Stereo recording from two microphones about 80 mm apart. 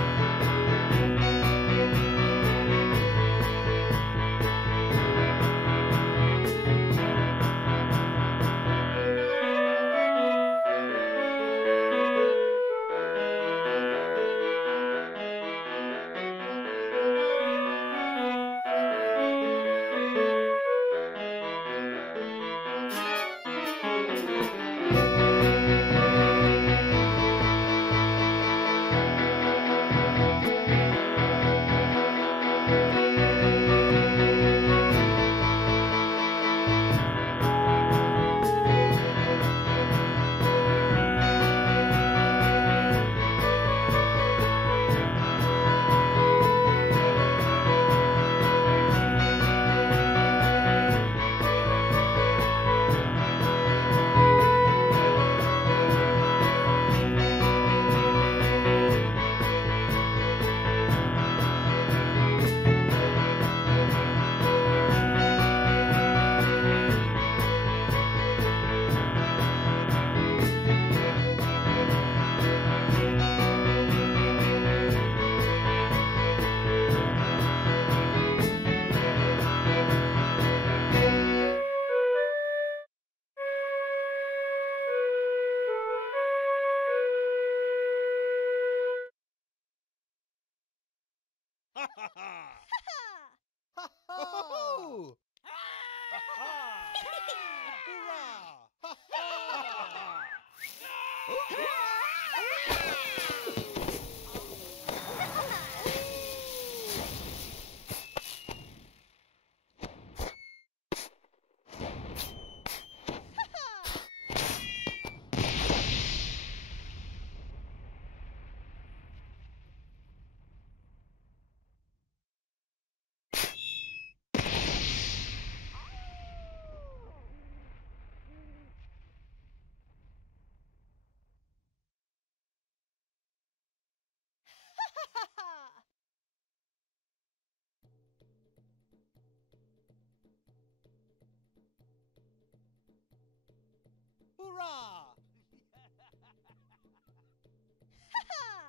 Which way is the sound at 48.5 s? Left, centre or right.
Left.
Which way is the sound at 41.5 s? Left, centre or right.
Left.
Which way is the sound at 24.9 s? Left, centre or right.
Left.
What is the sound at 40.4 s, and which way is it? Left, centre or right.
Music, left.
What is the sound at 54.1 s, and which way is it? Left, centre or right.
Music, left.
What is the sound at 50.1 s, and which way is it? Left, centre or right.
Music, left.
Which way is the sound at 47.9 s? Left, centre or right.
Centre.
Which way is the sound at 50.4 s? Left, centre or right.
Centre.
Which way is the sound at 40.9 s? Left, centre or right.
Left.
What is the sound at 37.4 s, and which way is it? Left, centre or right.
Music, centre.